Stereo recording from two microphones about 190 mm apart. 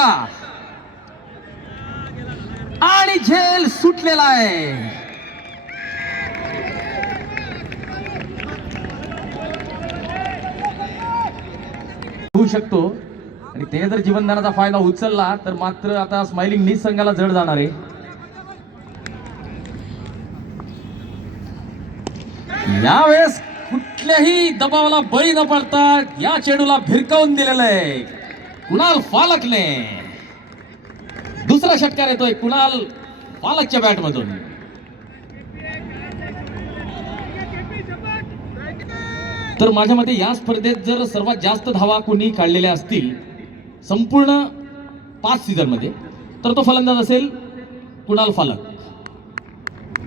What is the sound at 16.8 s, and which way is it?
A man's voice, 15° left (ahead or behind).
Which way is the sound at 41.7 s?
20° left (ahead or behind).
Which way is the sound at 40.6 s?
30° left (ahead or behind).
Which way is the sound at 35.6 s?
60° left (ahead or behind).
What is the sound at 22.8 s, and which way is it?
A man's voice, 5° right (ahead or behind).